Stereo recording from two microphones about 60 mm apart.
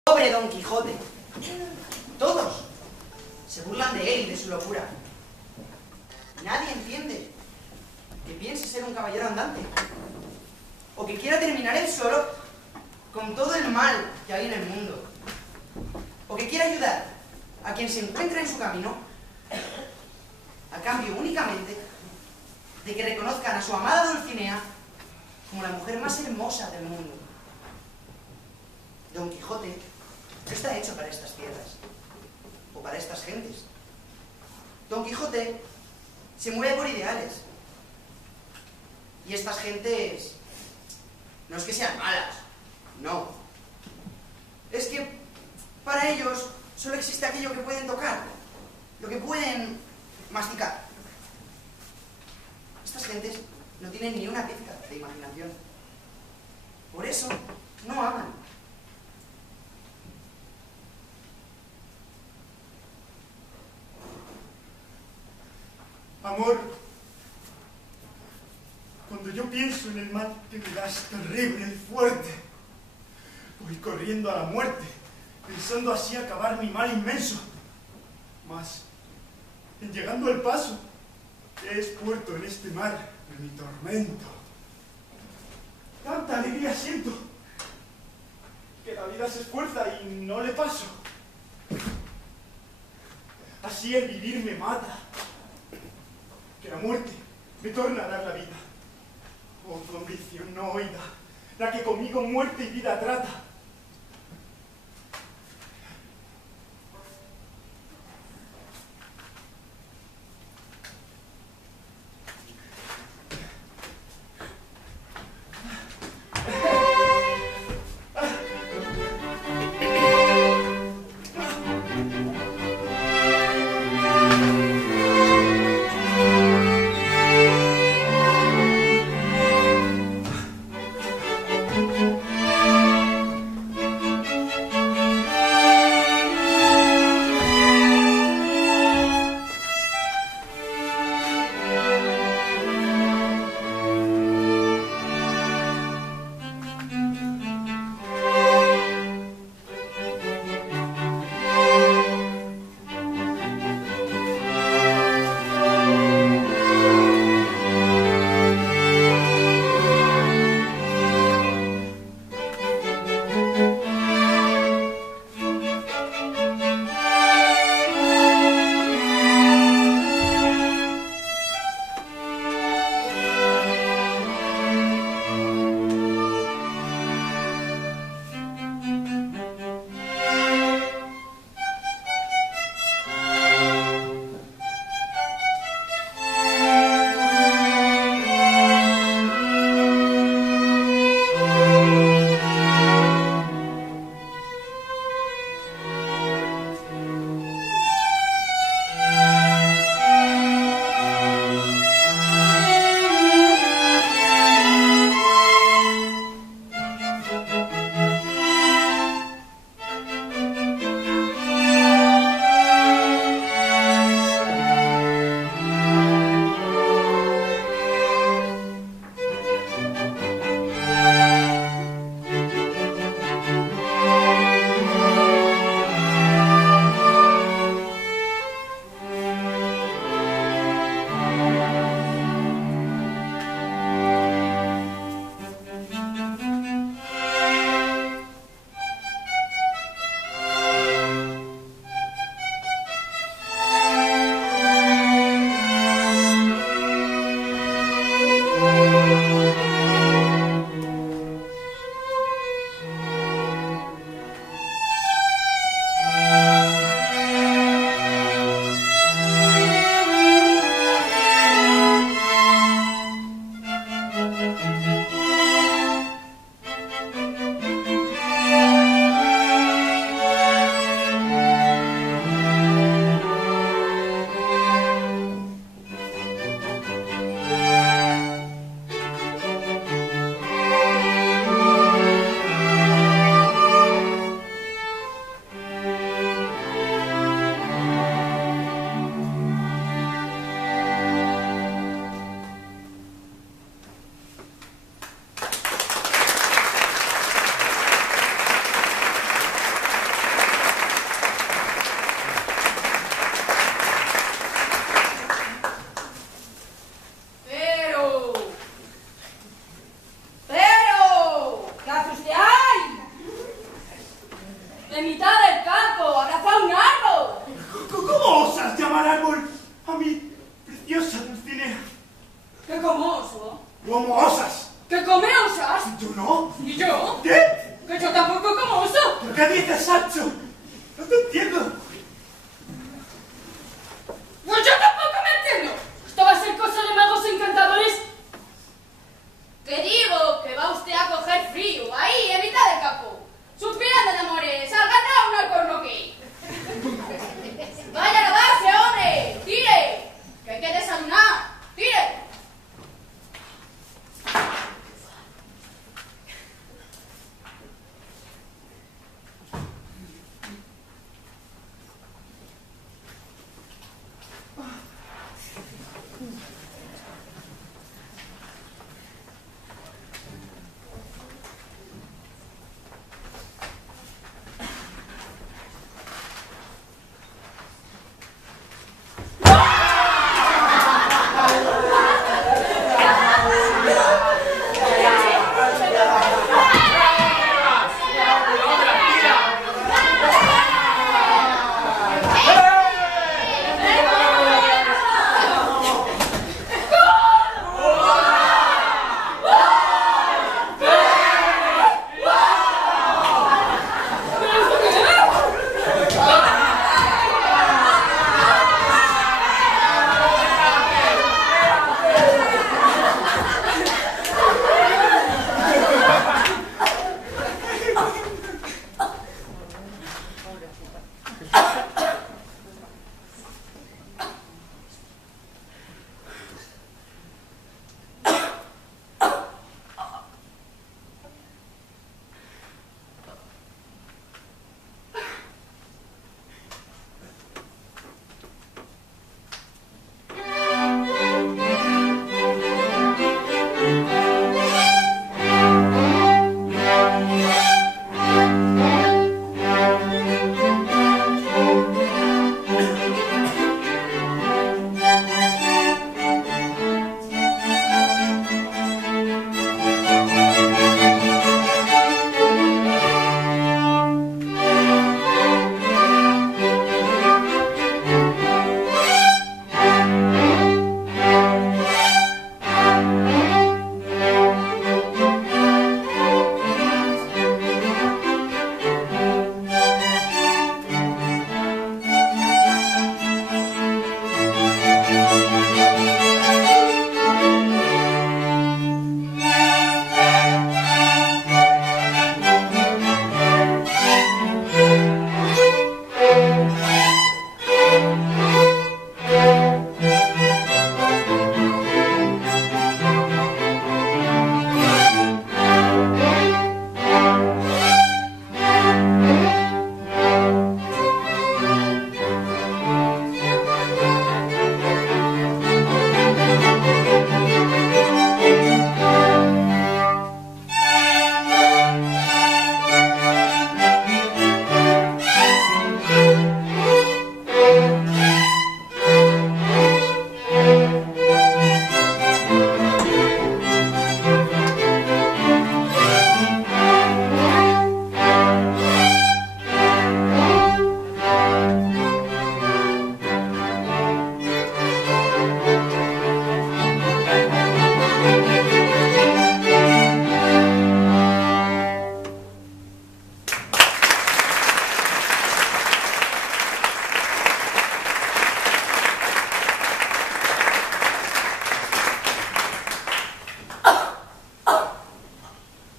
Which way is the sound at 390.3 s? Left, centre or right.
Centre.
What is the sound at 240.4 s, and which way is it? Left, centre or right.
Music, centre.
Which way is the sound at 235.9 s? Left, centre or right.
Centre.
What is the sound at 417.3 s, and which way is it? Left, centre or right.
Chatter, centre.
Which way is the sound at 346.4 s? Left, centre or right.
Right.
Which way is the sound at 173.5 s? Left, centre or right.
Left.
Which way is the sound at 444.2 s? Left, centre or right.
Centre.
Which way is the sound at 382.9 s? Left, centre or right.
Centre.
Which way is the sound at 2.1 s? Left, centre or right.
Centre.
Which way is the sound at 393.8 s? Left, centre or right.
Centre.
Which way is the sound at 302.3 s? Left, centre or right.
Right.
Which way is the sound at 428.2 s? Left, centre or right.
Centre.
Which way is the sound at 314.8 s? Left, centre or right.
Centre.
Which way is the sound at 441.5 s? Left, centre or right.
Centre.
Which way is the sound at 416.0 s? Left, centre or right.
Centre.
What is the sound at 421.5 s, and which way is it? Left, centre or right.
Cough, centre.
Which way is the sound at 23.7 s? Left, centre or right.
Centre.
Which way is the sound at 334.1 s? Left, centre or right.
Right.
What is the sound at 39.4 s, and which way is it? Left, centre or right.
A woman's voice, centre.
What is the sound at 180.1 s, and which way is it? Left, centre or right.
Music, centre.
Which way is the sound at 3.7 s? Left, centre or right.
Centre.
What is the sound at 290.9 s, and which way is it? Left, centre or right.
Music, centre.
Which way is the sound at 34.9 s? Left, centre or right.
Centre.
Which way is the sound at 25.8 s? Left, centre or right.
Centre.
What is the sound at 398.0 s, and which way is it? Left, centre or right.
Crowd, centre.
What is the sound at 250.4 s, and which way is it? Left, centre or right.
Music, centre.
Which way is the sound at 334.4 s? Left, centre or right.
Centre.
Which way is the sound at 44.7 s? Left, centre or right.
Centre.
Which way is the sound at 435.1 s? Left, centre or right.
Centre.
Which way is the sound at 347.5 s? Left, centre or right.
Centre.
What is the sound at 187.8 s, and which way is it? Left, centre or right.
Music, centre.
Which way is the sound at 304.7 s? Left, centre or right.
Centre.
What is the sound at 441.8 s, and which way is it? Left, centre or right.
Music, right.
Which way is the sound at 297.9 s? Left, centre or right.
Centre.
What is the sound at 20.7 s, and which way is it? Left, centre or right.
Speech, centre.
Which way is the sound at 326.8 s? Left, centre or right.
Centre.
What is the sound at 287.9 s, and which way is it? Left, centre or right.
Music, centre.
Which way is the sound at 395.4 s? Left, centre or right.
Centre.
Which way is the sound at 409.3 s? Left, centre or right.
Centre.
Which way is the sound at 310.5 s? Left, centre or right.
Centre.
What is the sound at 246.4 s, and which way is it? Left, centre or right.
Music, centre.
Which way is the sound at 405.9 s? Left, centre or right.
Centre.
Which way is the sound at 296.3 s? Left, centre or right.
Centre.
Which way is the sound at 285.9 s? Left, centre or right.
Centre.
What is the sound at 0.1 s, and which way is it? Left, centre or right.
A woman's voice, centre.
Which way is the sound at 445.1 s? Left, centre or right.
Centre.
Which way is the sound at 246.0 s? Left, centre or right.
Centre.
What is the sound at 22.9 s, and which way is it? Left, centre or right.
A woman's voice, centre.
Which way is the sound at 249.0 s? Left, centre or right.
Centre.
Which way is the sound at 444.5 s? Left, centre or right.
Centre.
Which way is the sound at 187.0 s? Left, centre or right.
Centre.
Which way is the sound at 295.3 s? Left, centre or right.
Left.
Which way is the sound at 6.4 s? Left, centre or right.
Centre.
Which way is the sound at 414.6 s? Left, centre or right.
Centre.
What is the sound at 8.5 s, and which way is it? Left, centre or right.
A woman's voice, centre.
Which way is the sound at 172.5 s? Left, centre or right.
Centre.